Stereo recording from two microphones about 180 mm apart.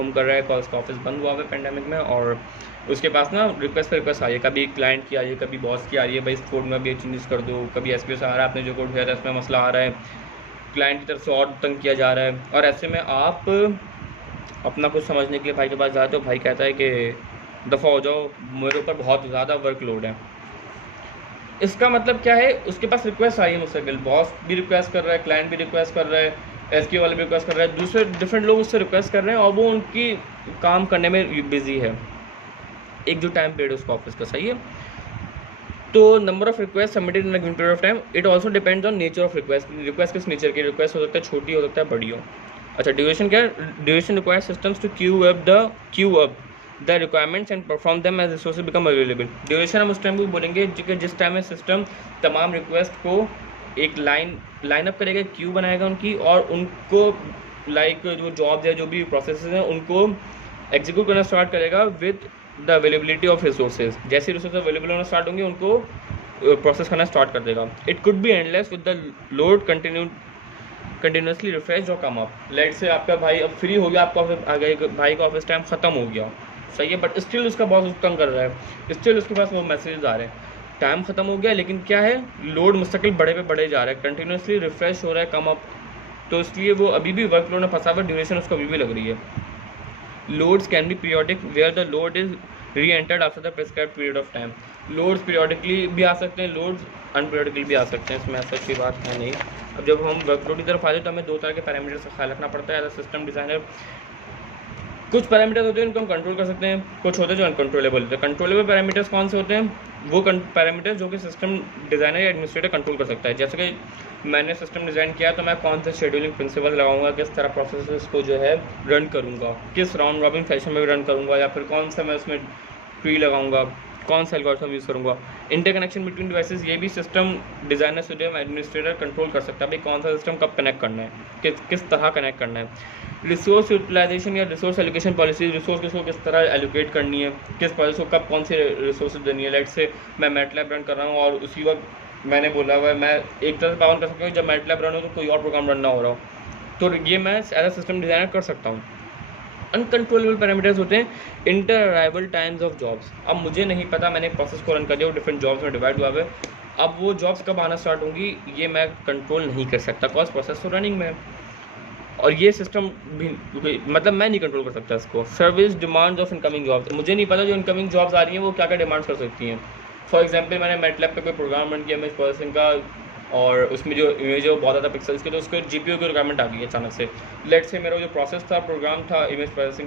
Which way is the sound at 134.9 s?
55° right (ahead or behind).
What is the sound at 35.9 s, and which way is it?
Speech, 50° right (ahead or behind).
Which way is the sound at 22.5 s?
55° right (ahead or behind).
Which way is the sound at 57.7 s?
55° right (ahead or behind).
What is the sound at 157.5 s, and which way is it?
A man's voice, 60° right (ahead or behind).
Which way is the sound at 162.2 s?
60° right (ahead or behind).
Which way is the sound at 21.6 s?
55° right (ahead or behind).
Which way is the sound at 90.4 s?
60° right (ahead or behind).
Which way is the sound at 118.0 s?
45° right (ahead or behind).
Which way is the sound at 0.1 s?
60° right (ahead or behind).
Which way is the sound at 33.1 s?
55° right (ahead or behind).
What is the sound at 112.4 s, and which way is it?
A man's voice, 60° right (ahead or behind).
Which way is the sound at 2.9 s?
55° right (ahead or behind).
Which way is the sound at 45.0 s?
55° right (ahead or behind).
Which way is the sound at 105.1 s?
55° right (ahead or behind).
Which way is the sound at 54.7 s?
65° right (ahead or behind).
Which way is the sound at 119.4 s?
60° right (ahead or behind).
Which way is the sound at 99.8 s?
65° right (ahead or behind).